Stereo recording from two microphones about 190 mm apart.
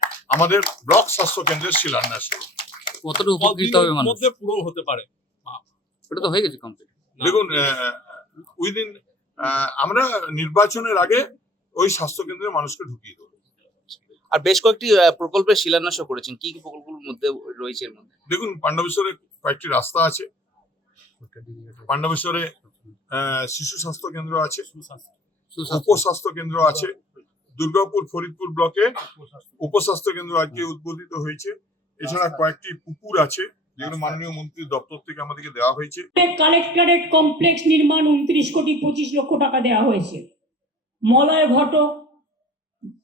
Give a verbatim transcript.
আমাদের ব্লক স্বাস্থ্য কেন্দ্রের শিলান্যাস হলো। কতটা উপকৃত হবে মানুষ? মধ্যে পুরো হতে পারে, ওটা তো হয়ে গেছে কমপ্লিট। দেখুন উইদিন আমরা নির্বাচনের আগে ওই স্বাস্থ্য কেন্দ্রে মানুষকে ঢুকিয়ে দেবো। আর বেশ কয়েকটি প্রকল্পের শিলান্যাসও করেছেন, কি কি প্রকল্পের মধ্যে রয়েছে এর মধ্যে? দেখুন পাণ্ডবেশ্বরে কয়েকটি রাস্তা আছে, পাণ্ডবেশ্বরে শিশু স্বাস্থ্য কেন্দ্র আছে, উপস্বাস্থ্য কেন্দ্র আছে, দুর্গাপুর ফরিদপুর ব্লকে উপস্বাস্থ্য কেন্দ্র আজকে উদ্বোধিত হয়েছে। এছাড়া কয়েকটি পুকুর আছে যেগুলো মাননীয় মন্ত্রীর দপ্তর থেকে আমাদেরকে দেওয়া হয়েছে। কালেক্টরেট কমপ্লেক্স নির্মাণ উনত্রিশ কোটি পঁচিশ লক্ষ টাকা দেওয়া হয়েছে। মলয় ঘটক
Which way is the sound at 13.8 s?
Centre (ahead or behind).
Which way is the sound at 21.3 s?
15° left (ahead or behind).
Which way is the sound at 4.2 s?
40° left (ahead or behind).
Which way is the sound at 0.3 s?
10° left (ahead or behind).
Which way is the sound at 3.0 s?
25° left (ahead or behind).